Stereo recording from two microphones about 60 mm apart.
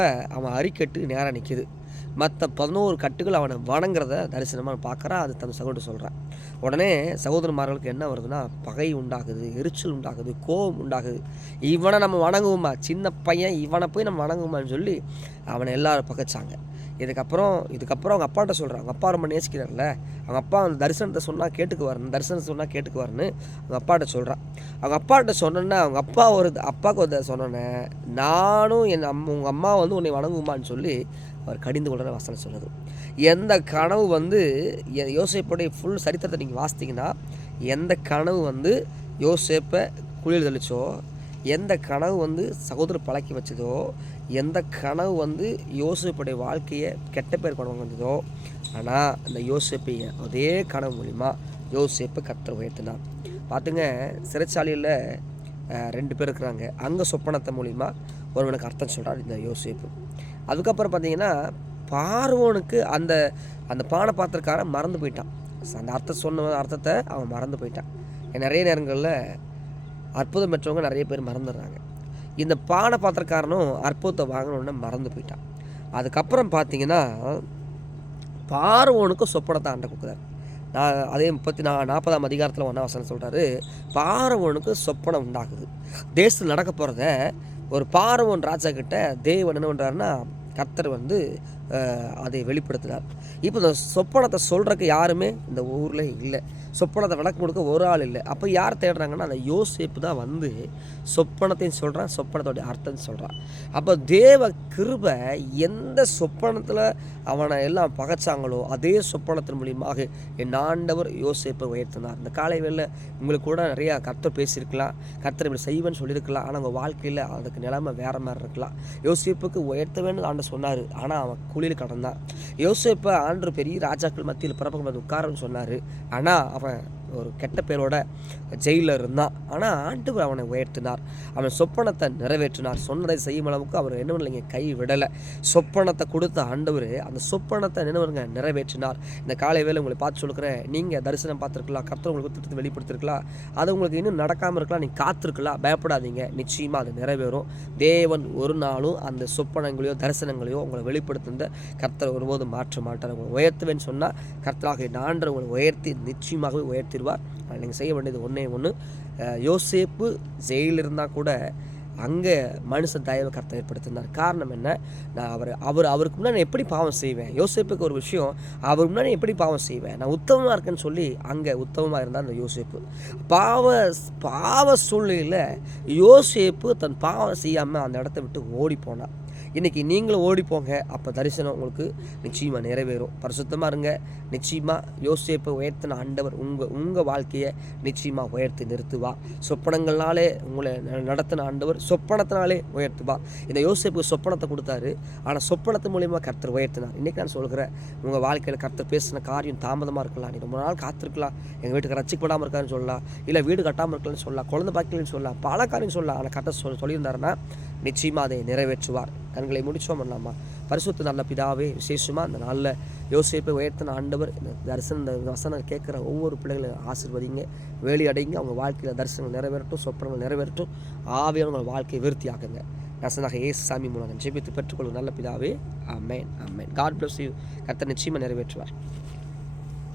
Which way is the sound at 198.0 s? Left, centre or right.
Right.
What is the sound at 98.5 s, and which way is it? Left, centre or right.
Speech, right.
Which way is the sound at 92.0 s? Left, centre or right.
Right.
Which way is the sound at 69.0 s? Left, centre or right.
Right.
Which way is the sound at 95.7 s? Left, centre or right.
Right.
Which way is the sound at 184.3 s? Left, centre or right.
Right.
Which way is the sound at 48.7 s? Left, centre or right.
Right.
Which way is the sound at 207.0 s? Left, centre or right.
Right.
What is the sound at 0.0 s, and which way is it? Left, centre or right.
A man's voice, right.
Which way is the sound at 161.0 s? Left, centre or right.
Right.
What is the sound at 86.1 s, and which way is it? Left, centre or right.
A man's voice, right.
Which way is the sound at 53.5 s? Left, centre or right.
Right.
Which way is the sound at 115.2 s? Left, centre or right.
Right.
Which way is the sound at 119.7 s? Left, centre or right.
Right.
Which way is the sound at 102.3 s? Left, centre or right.
Right.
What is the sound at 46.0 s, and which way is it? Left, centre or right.
A man's voice, right.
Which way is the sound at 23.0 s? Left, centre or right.
Right.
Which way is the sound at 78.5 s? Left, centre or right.
Right.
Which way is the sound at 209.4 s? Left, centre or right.
Right.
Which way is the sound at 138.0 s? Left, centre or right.
Right.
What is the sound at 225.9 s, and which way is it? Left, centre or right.
A man's voice, centre.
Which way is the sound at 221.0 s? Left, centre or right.
Right.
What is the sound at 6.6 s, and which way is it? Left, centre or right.
A man's voice, right.